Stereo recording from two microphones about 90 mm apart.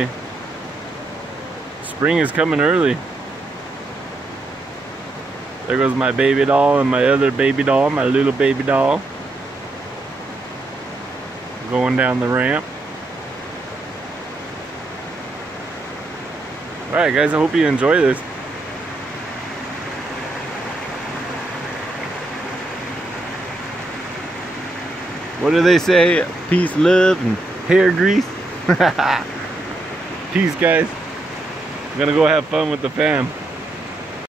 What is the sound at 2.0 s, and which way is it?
Speech, 10° right (ahead or behind).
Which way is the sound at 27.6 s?
5° right (ahead or behind).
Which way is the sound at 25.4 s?
Centre (ahead or behind).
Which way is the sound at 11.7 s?
15° right (ahead or behind).